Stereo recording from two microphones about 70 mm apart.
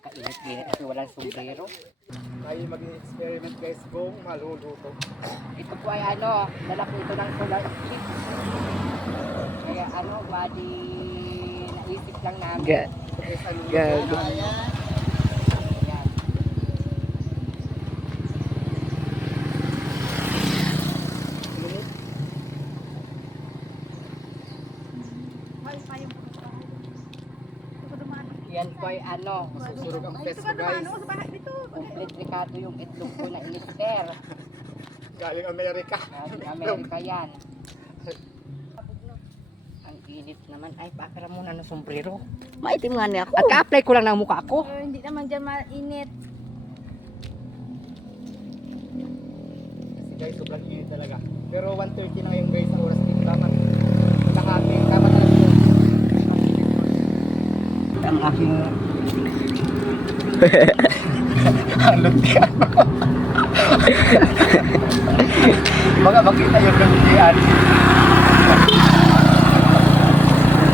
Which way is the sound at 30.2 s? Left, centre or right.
Left.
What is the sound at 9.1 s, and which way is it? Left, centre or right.
Speech, left.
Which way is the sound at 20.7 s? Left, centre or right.
Left.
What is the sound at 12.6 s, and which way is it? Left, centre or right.
Speech, centre.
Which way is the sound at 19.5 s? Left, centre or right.
Right.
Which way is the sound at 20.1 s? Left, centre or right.
Right.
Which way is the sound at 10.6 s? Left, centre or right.
Left.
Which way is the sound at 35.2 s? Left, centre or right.
Left.